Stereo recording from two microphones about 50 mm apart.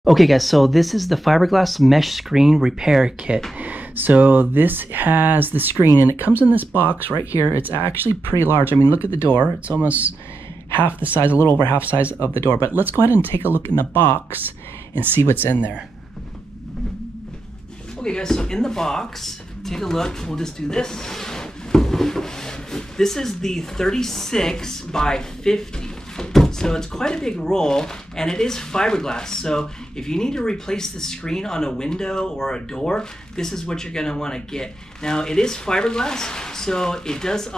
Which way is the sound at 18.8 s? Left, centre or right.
Centre.